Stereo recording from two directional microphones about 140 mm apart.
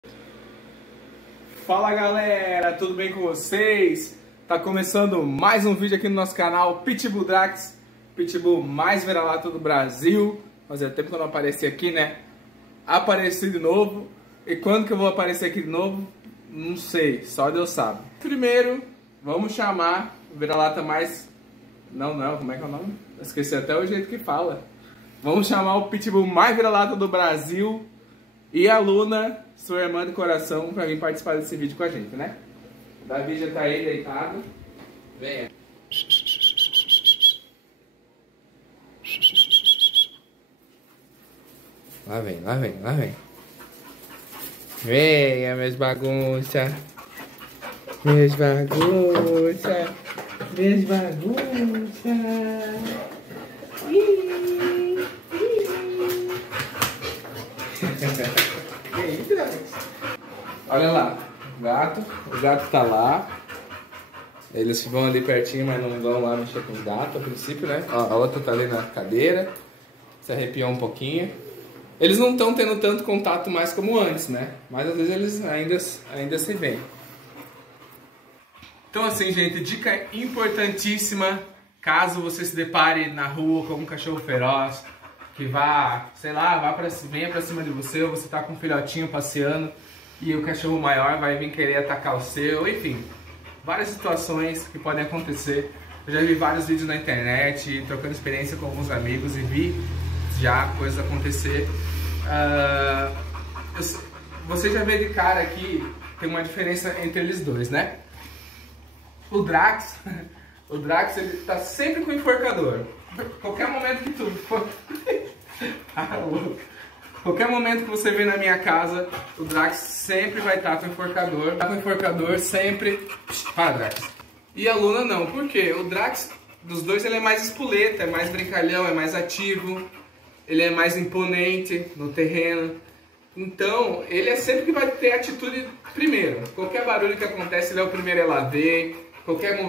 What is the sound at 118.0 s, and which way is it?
Speech, 5° right (ahead or behind).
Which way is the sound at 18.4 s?
15° left (ahead or behind).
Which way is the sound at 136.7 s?
5° left (ahead or behind).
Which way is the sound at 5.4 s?
30° left (ahead or behind).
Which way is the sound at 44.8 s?
30° left (ahead or behind).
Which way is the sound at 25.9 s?
15° left (ahead or behind).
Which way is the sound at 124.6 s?
20° left (ahead or behind).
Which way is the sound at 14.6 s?
25° left (ahead or behind).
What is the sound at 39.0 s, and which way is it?
Whistle, 35° left (ahead or behind).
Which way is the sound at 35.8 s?
20° left (ahead or behind).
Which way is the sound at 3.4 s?
10° left (ahead or behind).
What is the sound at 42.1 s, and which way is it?
Speech, 10° left (ahead or behind).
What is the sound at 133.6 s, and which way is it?
Speech, 5° left (ahead or behind).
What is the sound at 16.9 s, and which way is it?
A man's voice, 25° left (ahead or behind).